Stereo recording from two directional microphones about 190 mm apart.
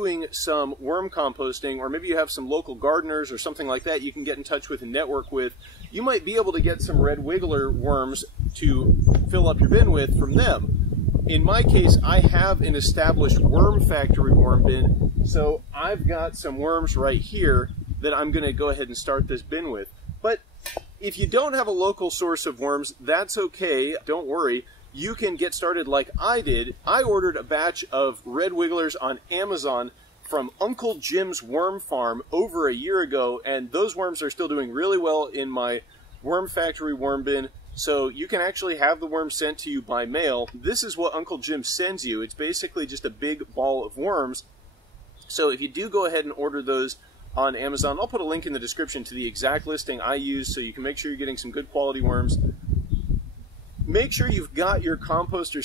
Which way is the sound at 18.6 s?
20° right (ahead or behind).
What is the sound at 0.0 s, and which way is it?
Speech, 20° right (ahead or behind).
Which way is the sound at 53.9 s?
20° right (ahead or behind).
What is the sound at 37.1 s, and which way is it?
Speech, 20° right (ahead or behind).